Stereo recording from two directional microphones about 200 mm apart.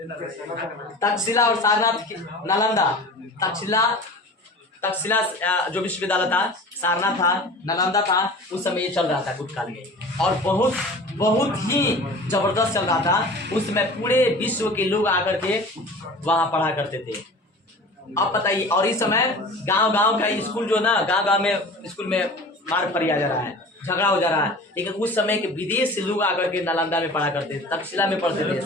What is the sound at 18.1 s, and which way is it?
A man's voice, 15° left (ahead or behind).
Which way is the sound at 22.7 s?
10° left (ahead or behind).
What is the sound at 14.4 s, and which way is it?
A man's voice, 10° left (ahead or behind).